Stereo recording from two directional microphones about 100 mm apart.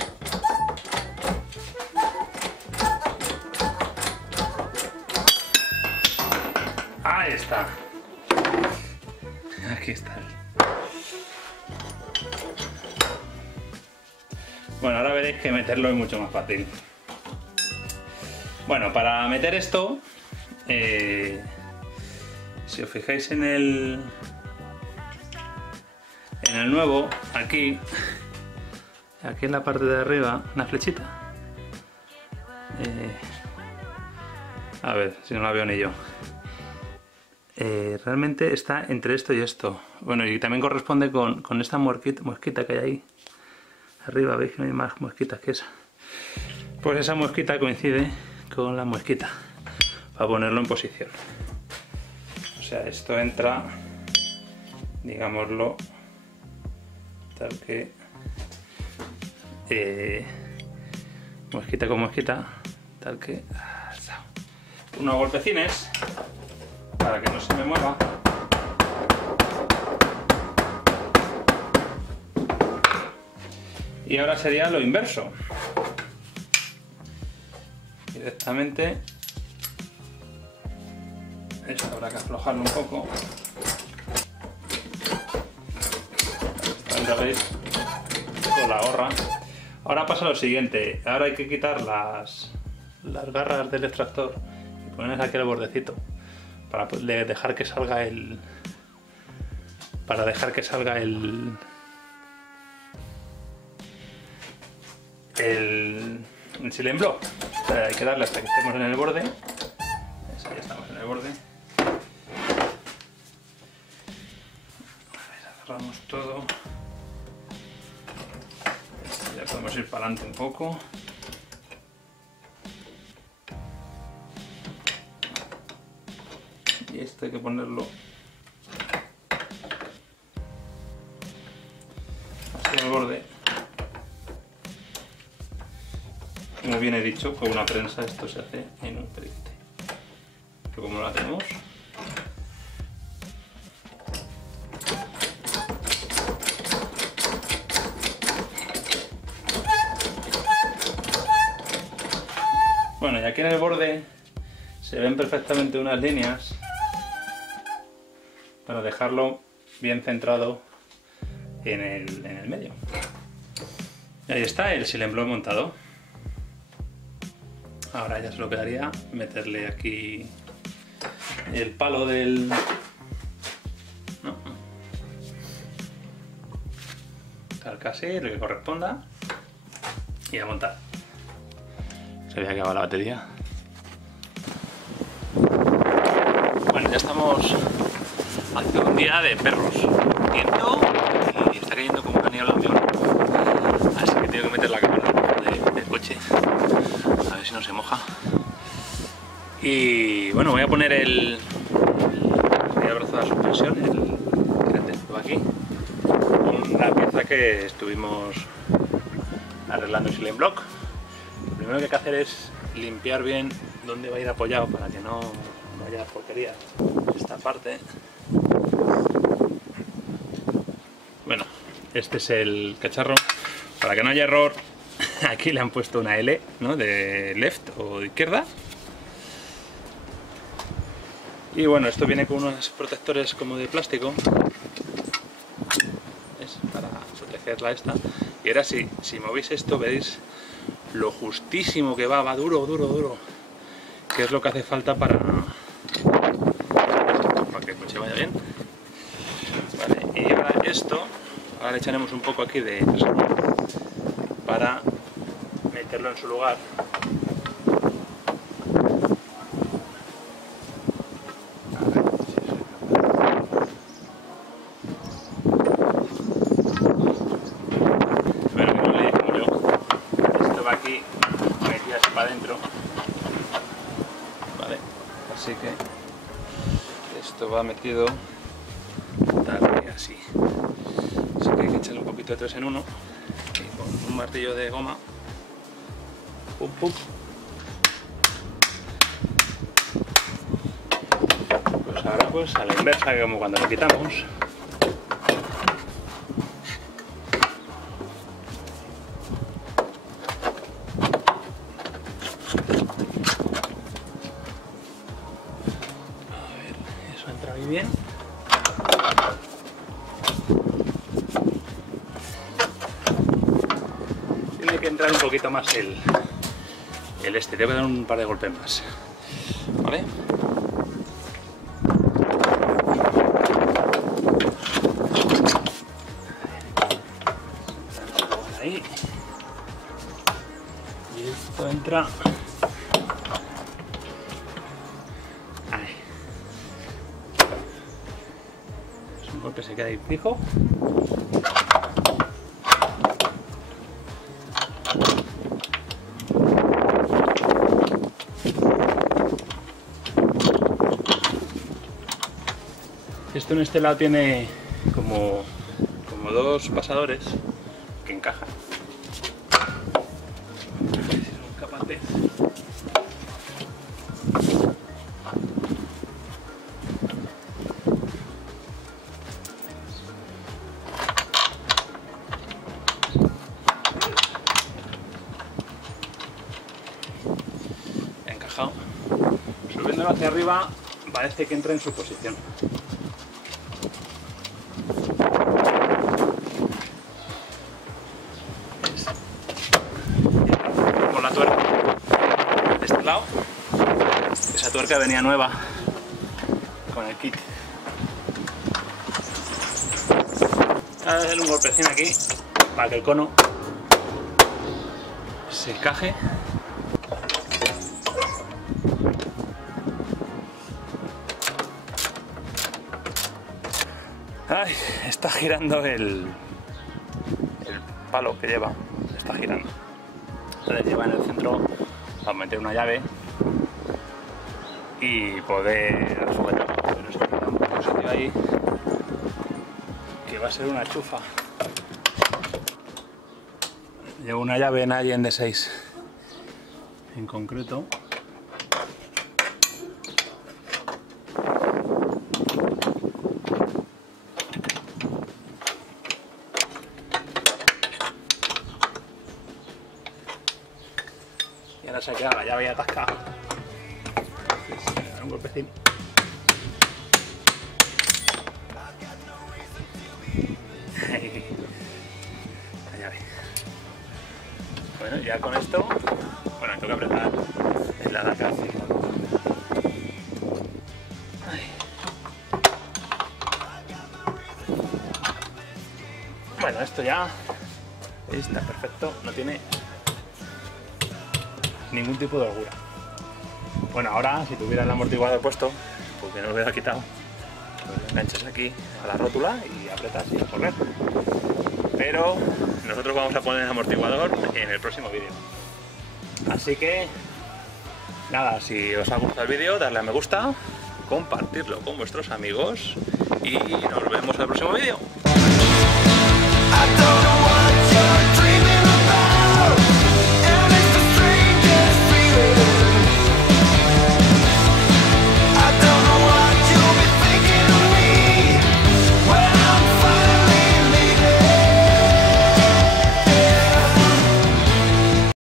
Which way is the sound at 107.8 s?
15° right (ahead or behind).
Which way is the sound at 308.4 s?
5° left (ahead or behind).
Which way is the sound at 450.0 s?
5° left (ahead or behind).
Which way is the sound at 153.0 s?
15° right (ahead or behind).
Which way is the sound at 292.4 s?
10° right (ahead or behind).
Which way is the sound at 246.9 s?
30° right (ahead or behind).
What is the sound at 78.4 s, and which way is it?
Speech, 20° right (ahead or behind).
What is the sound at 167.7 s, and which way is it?
Speech, centre (ahead or behind).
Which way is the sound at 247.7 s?
10° right (ahead or behind).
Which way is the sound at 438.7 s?
10° right (ahead or behind).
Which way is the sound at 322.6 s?
35° right (ahead or behind).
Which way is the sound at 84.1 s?
Centre (ahead or behind).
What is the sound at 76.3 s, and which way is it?
Dishes, centre (ahead or behind).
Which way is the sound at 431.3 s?
Centre (ahead or behind).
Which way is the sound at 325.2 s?
Centre (ahead or behind).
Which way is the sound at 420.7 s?
15° left (ahead or behind).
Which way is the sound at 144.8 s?
5° right (ahead or behind).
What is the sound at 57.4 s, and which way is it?
Speech, 30° right (ahead or behind).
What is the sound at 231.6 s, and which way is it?
Speech, 15° right (ahead or behind).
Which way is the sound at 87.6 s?
Centre (ahead or behind).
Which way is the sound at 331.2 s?
5° right (ahead or behind).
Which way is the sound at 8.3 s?
Centre (ahead or behind).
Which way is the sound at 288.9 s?
15° left (ahead or behind).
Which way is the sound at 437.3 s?
5° right (ahead or behind).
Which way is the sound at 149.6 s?
Centre (ahead or behind).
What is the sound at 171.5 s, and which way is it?
Speech, 20° right (ahead or behind).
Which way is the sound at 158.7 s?
10° right (ahead or behind).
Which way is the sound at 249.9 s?
55° right (ahead or behind).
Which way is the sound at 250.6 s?
5° right (ahead or behind).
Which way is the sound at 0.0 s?
5° right (ahead or behind).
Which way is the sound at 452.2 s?
30° left (ahead or behind).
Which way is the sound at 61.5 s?
10° right (ahead or behind).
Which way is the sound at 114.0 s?
Centre (ahead or behind).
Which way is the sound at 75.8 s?
20° left (ahead or behind).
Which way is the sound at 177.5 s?
10° right (ahead or behind).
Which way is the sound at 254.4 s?
5° right (ahead or behind).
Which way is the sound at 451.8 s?
50° left (ahead or behind).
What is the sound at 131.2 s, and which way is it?
Music, centre (ahead or behind).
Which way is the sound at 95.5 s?
10° right (ahead or behind).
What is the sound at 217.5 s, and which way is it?
Speech, centre (ahead or behind).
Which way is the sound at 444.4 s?
Centre (ahead or behind).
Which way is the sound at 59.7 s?
15° right (ahead or behind).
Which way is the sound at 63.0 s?
15° right (ahead or behind).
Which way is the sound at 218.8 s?
50° right (ahead or behind).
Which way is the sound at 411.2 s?
Centre (ahead or behind).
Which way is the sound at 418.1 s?
25° left (ahead or behind).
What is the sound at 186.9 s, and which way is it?
Boat, 5° right (ahead or behind).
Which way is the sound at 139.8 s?
Centre (ahead or behind).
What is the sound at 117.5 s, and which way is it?
Music, centre (ahead or behind).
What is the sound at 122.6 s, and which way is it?
Music, centre (ahead or behind).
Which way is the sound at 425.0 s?
15° left (ahead or behind).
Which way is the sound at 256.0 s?
15° right (ahead or behind).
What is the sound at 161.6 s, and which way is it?
Speech, 10° right (ahead or behind).